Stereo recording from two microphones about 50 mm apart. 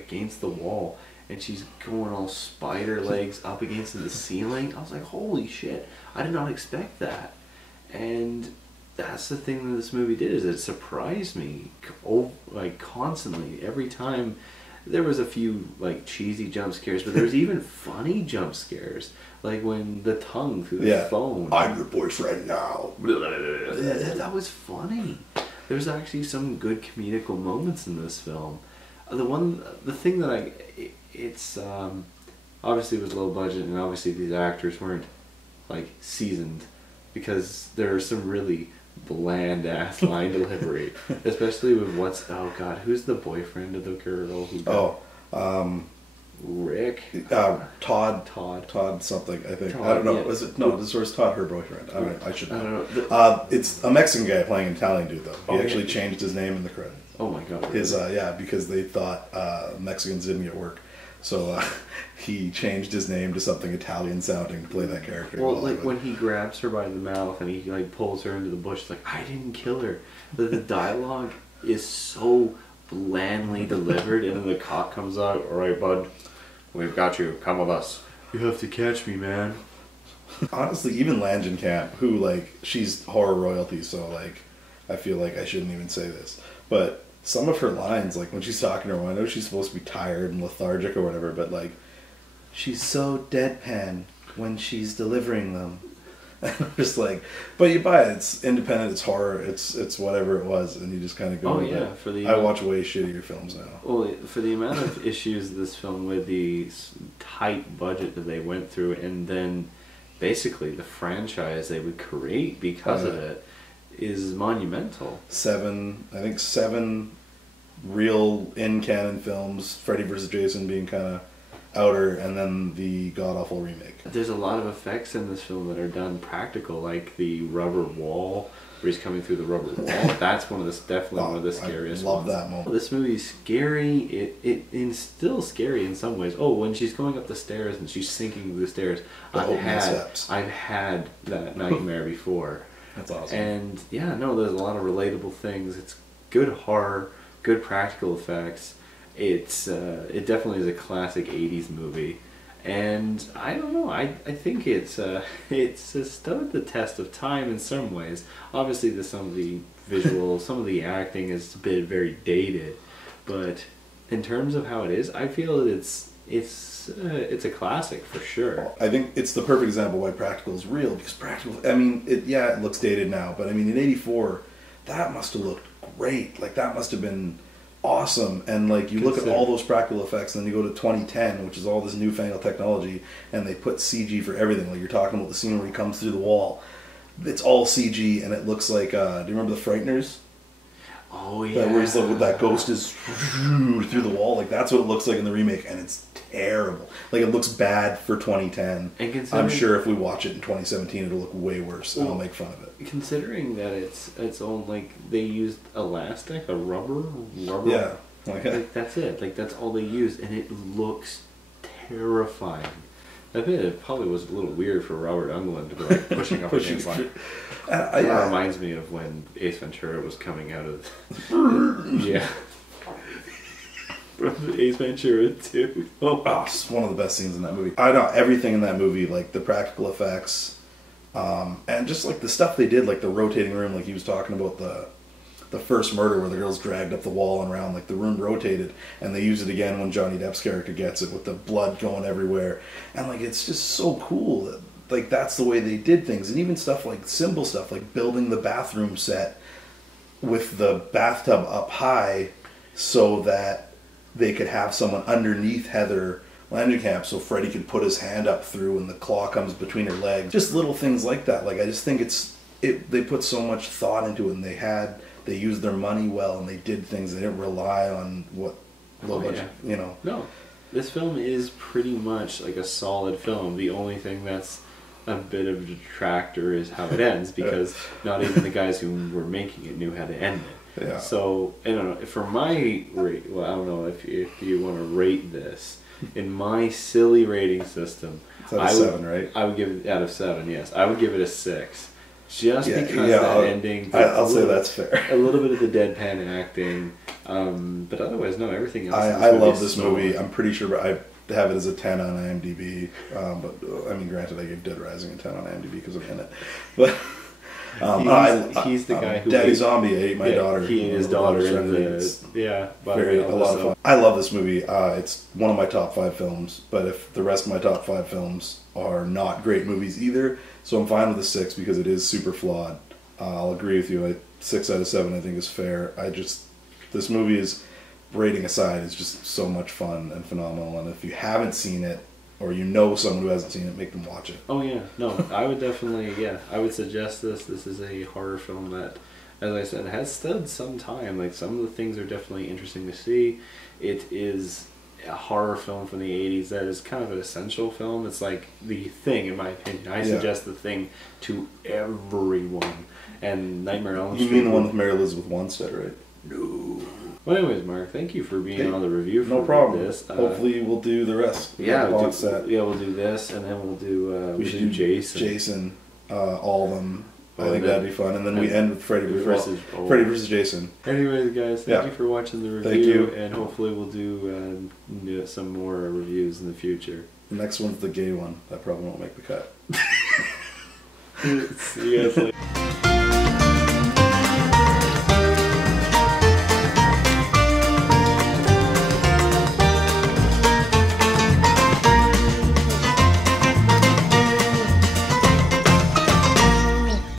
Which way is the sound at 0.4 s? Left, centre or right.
Centre.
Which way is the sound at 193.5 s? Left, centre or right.
Centre.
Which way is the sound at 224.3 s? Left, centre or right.
Centre.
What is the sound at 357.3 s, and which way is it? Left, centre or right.
Speech, centre.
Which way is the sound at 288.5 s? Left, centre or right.
Centre.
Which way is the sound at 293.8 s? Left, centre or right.
Centre.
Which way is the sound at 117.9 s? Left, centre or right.
Centre.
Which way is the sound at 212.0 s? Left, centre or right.
Centre.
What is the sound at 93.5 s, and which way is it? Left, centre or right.
Speech, centre.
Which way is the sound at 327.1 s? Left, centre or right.
Centre.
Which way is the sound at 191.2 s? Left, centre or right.
Centre.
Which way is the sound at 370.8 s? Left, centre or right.
Centre.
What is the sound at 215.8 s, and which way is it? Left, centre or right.
Speech, centre.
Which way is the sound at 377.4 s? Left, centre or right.
Centre.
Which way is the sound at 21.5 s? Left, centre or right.
Centre.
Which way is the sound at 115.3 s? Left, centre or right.
Centre.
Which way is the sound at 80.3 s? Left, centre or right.
Centre.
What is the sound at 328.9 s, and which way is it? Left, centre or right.
Speech, centre.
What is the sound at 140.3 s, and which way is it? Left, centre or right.
Speech, centre.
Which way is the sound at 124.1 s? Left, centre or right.
Centre.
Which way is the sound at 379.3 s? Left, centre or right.
Centre.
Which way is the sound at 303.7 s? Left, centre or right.
Centre.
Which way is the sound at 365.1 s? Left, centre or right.
Centre.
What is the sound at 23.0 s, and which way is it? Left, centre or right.
Speech, centre.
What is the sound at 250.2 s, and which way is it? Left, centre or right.
Speech, centre.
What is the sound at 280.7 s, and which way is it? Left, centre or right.
Speech, centre.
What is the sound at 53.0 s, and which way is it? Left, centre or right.
Speech, centre.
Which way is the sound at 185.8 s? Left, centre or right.
Centre.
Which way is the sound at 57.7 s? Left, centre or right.
Centre.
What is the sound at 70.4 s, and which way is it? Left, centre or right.
Speech, centre.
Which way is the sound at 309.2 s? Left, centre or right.
Centre.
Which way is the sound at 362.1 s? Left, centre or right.
Centre.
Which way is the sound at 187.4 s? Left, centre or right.
Centre.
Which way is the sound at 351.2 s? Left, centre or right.
Centre.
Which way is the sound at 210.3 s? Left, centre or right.
Centre.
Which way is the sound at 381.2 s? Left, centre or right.
Centre.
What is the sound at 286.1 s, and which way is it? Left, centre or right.
Speech, centre.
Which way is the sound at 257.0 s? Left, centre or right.
Centre.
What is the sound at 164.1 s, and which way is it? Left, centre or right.
Speech, centre.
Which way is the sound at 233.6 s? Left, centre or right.
Centre.